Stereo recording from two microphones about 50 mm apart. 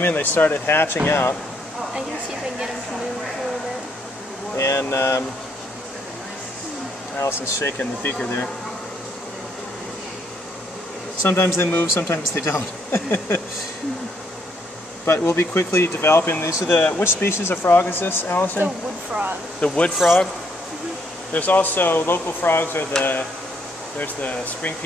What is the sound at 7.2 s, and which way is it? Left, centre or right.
Speech, left.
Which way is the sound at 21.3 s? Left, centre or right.
Left.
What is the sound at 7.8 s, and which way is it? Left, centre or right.
Speech, left.